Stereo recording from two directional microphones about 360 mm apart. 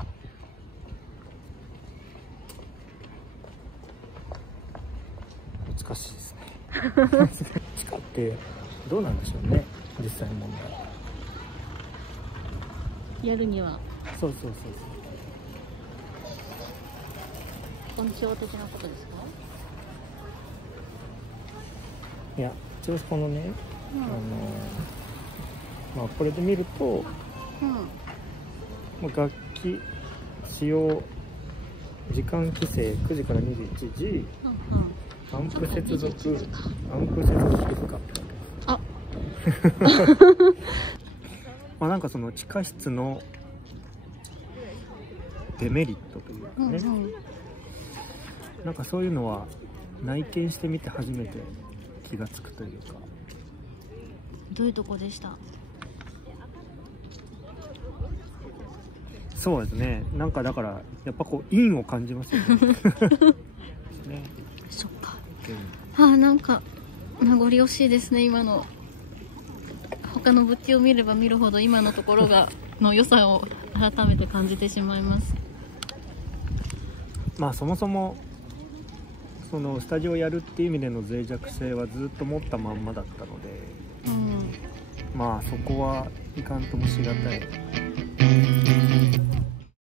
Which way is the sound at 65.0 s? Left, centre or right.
Left.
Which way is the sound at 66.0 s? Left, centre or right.
Left.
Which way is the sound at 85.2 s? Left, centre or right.
Centre.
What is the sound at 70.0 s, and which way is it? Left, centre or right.
Speech, left.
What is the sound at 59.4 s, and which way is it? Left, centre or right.
Speech, centre.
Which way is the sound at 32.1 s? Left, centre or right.
Centre.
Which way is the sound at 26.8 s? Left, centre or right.
Centre.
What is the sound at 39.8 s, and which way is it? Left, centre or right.
Speech, centre.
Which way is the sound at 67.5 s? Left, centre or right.
Left.